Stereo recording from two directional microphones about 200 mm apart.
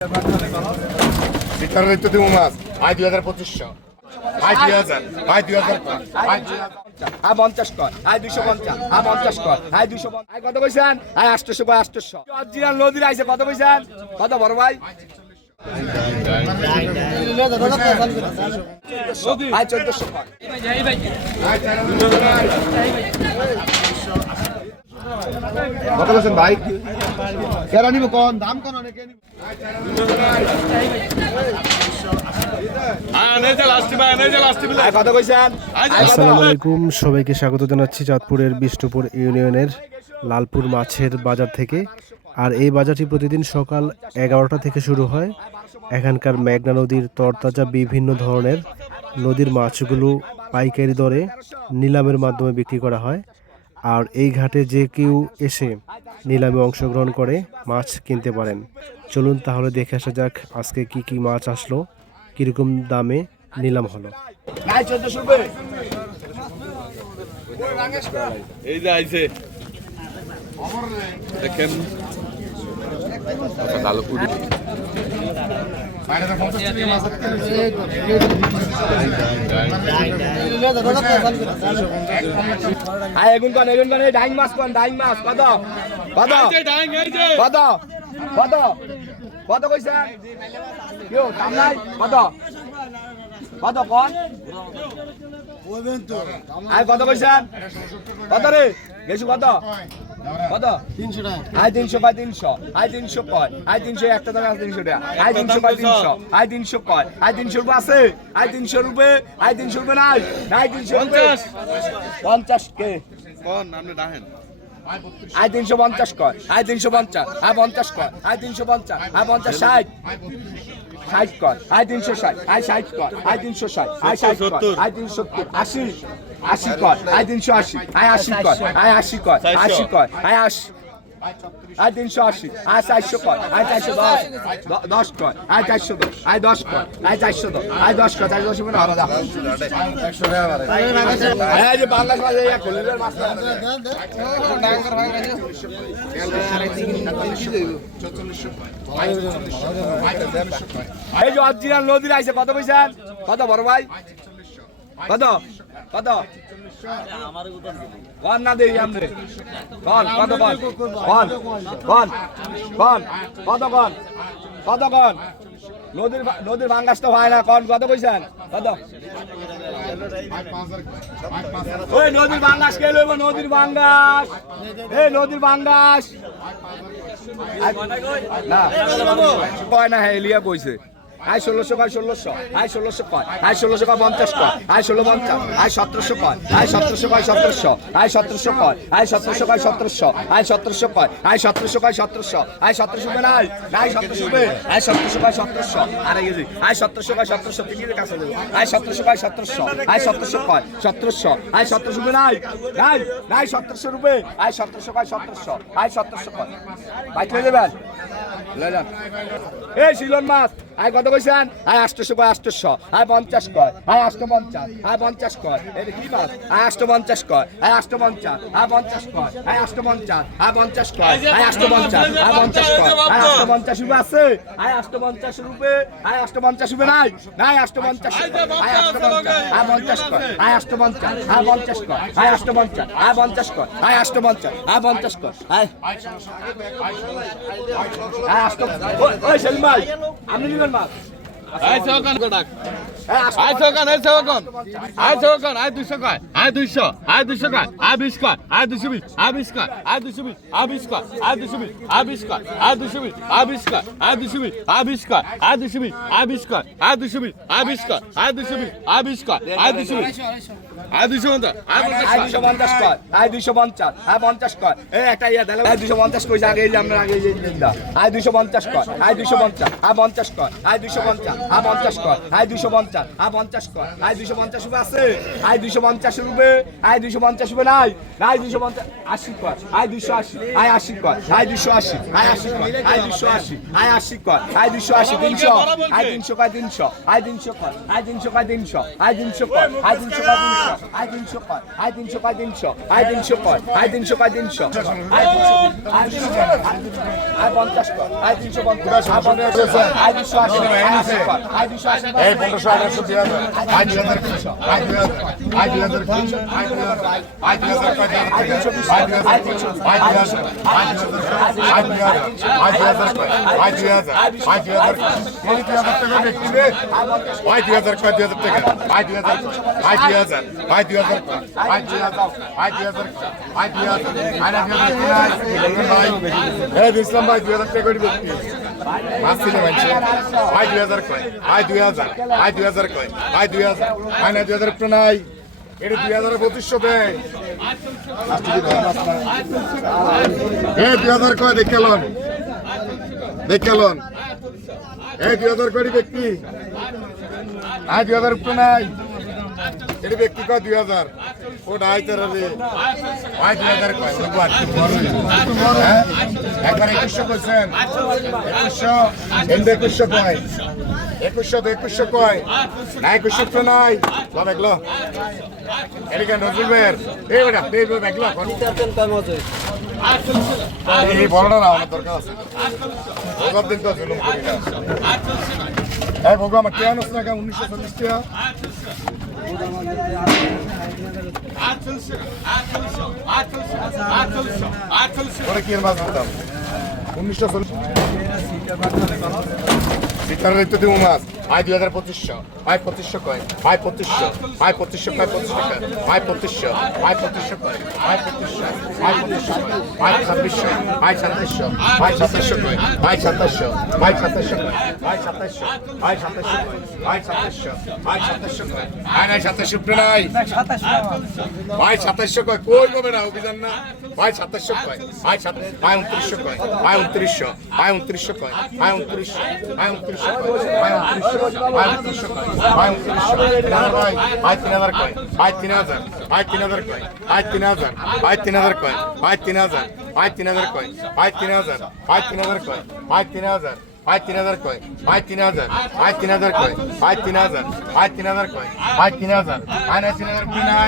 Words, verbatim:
মাছ আয় দুই হাজার পঁচিশশো আয় দুই হাজার আয় দুই হাজার আয় আয় পঞ্চাশ কর আয় দুইশো পঞ্চাশ আয় পঞ্চাশ কর আয় দুইশো আয় কত কইছেন আয় আটশোশো কয় আটশোশো অরিজিনাল নদীর আইছে কত কইছেন কত বড় ভাই আয় চোদ্দশো কত বলছেন ভাই কেরা নিব কোন দাম কোন অনেকে নিব আসসালামু আলাইকুম সবাইকে স্বাগত জানাচ্ছি চাঁদপুরের বিষ্ণুপুর ইউনিয়নের লালপুর মাছের বাজার থেকে। আর এই বাজারটি প্রতিদিন সকাল এগারোটা থেকে শুরু হয়। এখানকার মেঘনা নদীর তরতাজা বিভিন্ন ধরনের নদীর মাছগুলো পাইকারি দরে নিলামের মাধ্যমে বিক্রি করা হয়। আর এই ঘাটে যে কেউ এসে নিলামে অংশগ্রহণ করে মাছ কিনতে পারেন। চলুন তাহলে দেখে আসা যাক আজকে কি কি মাছ আসলো, কিরকম দামে নিলাম হলো। এই যে আইছে দেখেন ভালো পুরি এগুন কোন এগুন কোন ডাইং মাছ কোন ডাইং মাছ কত কত কত কত কত কইছে কেউ কাম নাই কত কত কোন আয় কত কইছেন কত রে গেছু কত কত তিনশো টাকা আয় তিনশো বাই তিনশো আয় তিনশো কয় আয় তিনশো একটা দাম আছে তিনশো টাকা আয় তিনশো বাই তিনশো আয় তিনশো কয় আয় তিনশো রুপে আছে আয় তিনশো রুপে আয় তিনশো রুপে নাই নাই তিনশো পঞ্চাশ পঞ্চাশ কে কোন আপনি ডাহেন আয় তিনশো পঞ্চাশ কয় আয় তিনশো পঞ্চাশ আয় পঞ্চাশ কয় আয় তিনশো পঞ্চাশ আয় পঞ্চাশ ষাট ষাট কয় আয় তিনশো ষাট আয় ষাট কয় আয় তিনশো ষাট আয় ষাট কয় আয় তিনশো সত্তর আশি আশি কয় আয় তিনশো আশি আয় আশি কয় আয় আশি কয় আশি কয় আয় আশি আয় তিনশো আশি আয় চারশো কয় আয় চারশো দশ দশ কয় আয় চারশো দশ আয় দশ কয় আয় চারশো দশ আয় দশ কয় চারশো দশ মানে আলাদা এই যে বাংলাদেশ মাছ এই কলিলের মাছ এই যে অরিজিনাল নদীর আইছে কত কইছেন কত বড় ভাই কত কত কোন না দেই আমরে কোন কত কোন কোন কোন কোন কত কোন কত কোন নদীর নদীর ভাঙ্গাস তো হয় না কোন কত কইছেন কত ওই নদীর ভাঙ্গাস কে লইব নদীর ভাঙ্গাস এই নদীর ভাঙ্গাস না কয় না হেলিয়া কইছে আয় ষোলোশো কয় ষোলোশো আয় ষোলোশো কয় আয় ষোলোশো কয় পঞ্চাশ কয় আয় ষোলো পঞ্চাশ আয় সতেরোশো কয় আয় সতেরোশো কয় সতেরোশো আয় সতেরোশো কয় আয় সতেরোশো কয় সতেরোশো আয় সতেরোশো কয় আয় সতেরোশো কয় সতেরোশো আয় সতেরোশো কয় নাই নাই সতেরোশো আয় সতেরোশো কয় সতেরোশো আর গেছি আয় সতেরোশো কয় সতেরোশো তিনের কাছে দেবো আয় সতেরোশো কয় সতেরোশো আয় সতেরোশো কয় সতেরোশো আয় সতেরোশো নাই নাই নাই সতেরোশো রুপে আয় সতেরোশো কয় সতেরোশো আয় সতেরোশো কয় বাইক হয়ে যাবেন এই শিলন মাছ আয় কত কইছেন আয় আটশোশো কয় আটশোশো আয় পঞ্চাশ কয় আয় আটশো পঞ্চাশ আয় পঞ্চাশ কয় এটা কি মাছ আয় আটশো পঞ্চাশ কয় আয় আটশো পঞ্চাশ আয় পঞ্চাশ কয় আয় আটশো পঞ্চাশ আয় পঞ্চাশ কয় আয় আটশো পঞ্চাশ আয় পঞ্চাশ কয় আয় আটশো পঞ্চাশ রুপে আছে আয় আটশো পঞ্চাশ রুপে আয় আটশো পঞ্চাশ রুপে নাই নাই আটশো পঞ্চাশ আয় আটশো পঞ্চাশ আয় পঞ্চাশ কয় আয় আটশো পঞ্চাশ আয় পঞ্চাশ কয় আয় আটশো পঞ্চাশ আয় পঞ্চাশ কয় আয় আটশো পঞ্চাশ আয় পঞ্চাশ কয় আয় আপনি নিবেন মাছ আয় সকান ডাক আয় সকান আয় সকান আয় সকান আয় দুইশো কয় আয় দুইশো আয় দুইশো কয় আয় বিশ কয় আয় দুইশো বিশ আয় বিশ কয় আয় দুইশো বিশ আয় বিশ কয় আয় দুইশো বিশ আয় বিশ কয় আয় দুইশো বিশ আয় বিশ কয় আয় দুইশো বিশ আয় বিশ কয় আয় দুইশো বিশ আয় বিশ কয় আয় দুইশো বিশ আয় বিশ কয় আয় দুইশো বিশ আয় বিশ কয় আয় দুইশো বিশ আয় দুইশো পঞ্চাশ আয় দুইশো পঞ্চাশ কয় আয় দুইশো পঞ্চাশ আয় পঞ্চাশ কয় এই একটা ইয়া দিলাম আয় দুইশো পঞ্চাশ কই আগে এই আমরা আগে এই দিলা আয় দুইশো পঞ্চাশ কয় আয় দুইশো পঞ্চাশ আয় পঞ্চাশ কয় আয় দুইশো পঞ্চাশ আয় পঞ্চাশ কয় আয় দুইশো পঞ্চাশ আয় পঞ্চাশ কয় আয় দুইশো পঞ্চাশ রুপে আছে আয় দুইশো পঞ্চাশ রুপে আয় দুইশো পঞ্চাশ রুপে নাই নাই দুইশো পঞ্চাশ আশি কয় আয় দুইশো আশি আয় আশি কয় আয় দুইশো আশি আয় আশি কয় আয় দুইশো আশি আয় আশি কয় আয় দুইশো আশি তিনশো আয় তিনশো কয় তিনশো আয় তিনশো কয় আয় তিনশো কয় তিনশো আয় তিনশো কয় আয় তিনশো কয় তিনশো আয় তিনশো কয় আয় তিনশো কয় তিনশো আয় তিনশো কয় আয় তিনশো কয় তিনশো আয় তিনশো আয় পঞ্চাশ কয় আয় তিনশো পঞ্চাশ আয় পঞ্চাশ আয় দুইশো আশি আয় আশি কয় আয় দুইশো আশি এই পনেরোশো আঠারোশো দুই হাজার আয় দুই হাজার তিনশো আয় দুই হাজার আয় দুই হাজার তিনশো আয় দুই হাজার আয় দুই হাজার আয় তিনশো আয় তিনশো আয় দুই হাজার আয় দুই হাজার আয় দুই হাজার আয় দুই হাজার আয় দুই হাজার মানে দুই হাজার টাকা ব্যক্তি রে আয় দুই হাজার কয় দুই হাজার টাকা আয় দুই হাজার আয় দুই হাজার আয় দুই হাজার আয় দুই হাজার আয় দুই হাজার আয় দুই হাজার আয় না এই ইসলাম ভাই দুই হাজার টাকা করে ব্যক্তি মাসিলে মানছে আয় দুই হাজার কয় আয় দুই হাজার আয় দুই হাজার কয় আয় দুই হাজার আয় না দুই হাজার একটু নাই এটা দুই হাজার পঁচিশশো দেয় এই দুই হাজার কয় দেখেলন দেখেলন এই দুই হাজার কয় ব্যক্তি আয় দুই হাজার একটু নাই এটা ব্যক্তি কয় দুই হাজার ওটা আইতে রে আয় দুই হাজার কয় হ্যাঁ একবার একুশশো করছেন একুশশো এন্ডে একুশশো কয় একুশশো একুশশো কয় না একুশশো তো নাই লো দেখলো এদিকে নজরুল ভাইয়ের এই বেটা এই দেখলো এই বড়টা না আমার দরকার আছে ওগর দিন তো জুলুম করি না এই ভোগ আমার কেন টাকা উনিশশো চল্লিশ টাকা কি মাছ বলতাম উনিশশো চল্লিশ সিটারের তো দিব মাছ আয় দুই হাজার পঁচিশশো আয় পঁচিশশো কয় আয় পঁচিশশো আয় পঁচিশশো কয় পঁচিশ টাকা আয় পঁচিশশো আয় পঁচিশশো কয় আয় পঁচিশশো আয় পঁচিশশো আয় ছাব্বিশশো আয় সাতাইশশো আয় সাতাইশশো কয় আয় সাতাইশশো আয় সাতাইশশো কয় আয় সাতাইশশো আয় সাতাইশশো কয় আয় সাতাইশশো আয় সাতাইশশো কয় আয় নাই সাতাইশশো নাই আয় সাতাইশশো কয় কই কবে না অভিযান না আয় সাতাইশশো কয় আয় সাত আয় উনত্রিশশো কয় আয় উনত্রিশশো আয় উনত্রিশশো কয় আয় উনত্রিশশো আয় উনত্রিশশো আয় উনত্রিশশো আয় উনত্রিশশো আয় উনত্রিশশো আয় তিন হাজার কয় আয় তিন হাজার আয় তিন হাজার কয় আয় তিন হাজার আয় তিন হাজার কয় আয় তিন হাজার আয় তিন হাজার কয় আয় তিন হাজার আয় তিন হাজার কয় আয় তিন হাজার আয় তিন হাজার কয় আয় তিন হাজার আয় তিন হাজার কয় আয় তিন হাজার আয় তিন হাজার কয় আয় তিন হাজার আয় না তিন হাজার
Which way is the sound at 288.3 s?
55° left (ahead or behind).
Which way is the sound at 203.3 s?
35° left (ahead or behind).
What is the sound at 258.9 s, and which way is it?
Speech, 30° right (ahead or behind).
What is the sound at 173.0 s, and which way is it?
A man's voice, 55° left (ahead or behind).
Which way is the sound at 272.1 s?
60° left (ahead or behind).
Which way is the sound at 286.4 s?
50° left (ahead or behind).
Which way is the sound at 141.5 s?
45° left (ahead or behind).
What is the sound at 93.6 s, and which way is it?
A man's voice, 30° left (ahead or behind).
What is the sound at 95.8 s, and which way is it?
A man's voice, 70° left (ahead or behind).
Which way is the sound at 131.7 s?
70° left (ahead or behind).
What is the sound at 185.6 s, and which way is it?
A man's voice, 70° left (ahead or behind).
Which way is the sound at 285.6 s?
35° right (ahead or behind).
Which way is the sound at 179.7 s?
75° left (ahead or behind).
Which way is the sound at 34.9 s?
70° left (ahead or behind).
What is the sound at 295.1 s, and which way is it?
Speech, 40° right (ahead or behind).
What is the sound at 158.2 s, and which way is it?
A man's voice, 60° left (ahead or behind).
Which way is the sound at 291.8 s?
25° left (ahead or behind).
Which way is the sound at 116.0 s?
65° left (ahead or behind).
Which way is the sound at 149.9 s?
60° left (ahead or behind).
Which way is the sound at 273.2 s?
70° left (ahead or behind).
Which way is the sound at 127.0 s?
55° left (ahead or behind).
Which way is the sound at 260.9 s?
55° right (ahead or behind).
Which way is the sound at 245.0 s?
15° left (ahead or behind).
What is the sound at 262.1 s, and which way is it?
A man's voice, 65° left (ahead or behind).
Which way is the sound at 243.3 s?
25° right (ahead or behind).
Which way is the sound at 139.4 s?
45° left (ahead or behind).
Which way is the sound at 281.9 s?
65° left (ahead or behind).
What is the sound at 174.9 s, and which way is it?
Speech, 40° left (ahead or behind).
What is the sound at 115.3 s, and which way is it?
A man's voice, 70° left (ahead or behind).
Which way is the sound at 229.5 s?
65° left (ahead or behind).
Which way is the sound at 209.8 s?
60° left (ahead or behind).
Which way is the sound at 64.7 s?
40° left (ahead or behind).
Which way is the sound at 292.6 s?
60° left (ahead or behind).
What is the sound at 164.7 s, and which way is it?
Speech, 45° left (ahead or behind).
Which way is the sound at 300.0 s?
25° right (ahead or behind).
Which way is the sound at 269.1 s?
65° left (ahead or behind).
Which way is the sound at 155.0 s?
65° left (ahead or behind).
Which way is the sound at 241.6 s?
30° right (ahead or behind).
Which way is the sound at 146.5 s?
40° left (ahead or behind).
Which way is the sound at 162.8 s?
20° left (ahead or behind).